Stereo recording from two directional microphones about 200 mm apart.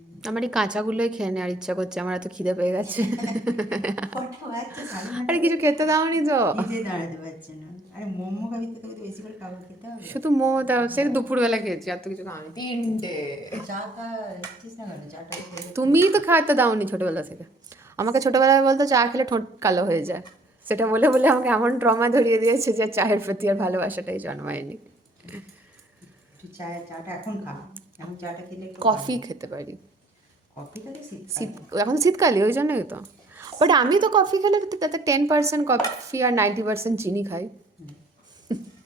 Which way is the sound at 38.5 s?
20° right (ahead or behind).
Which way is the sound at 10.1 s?
10° right (ahead or behind).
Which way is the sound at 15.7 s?
10° right (ahead or behind).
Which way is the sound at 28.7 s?
25° right (ahead or behind).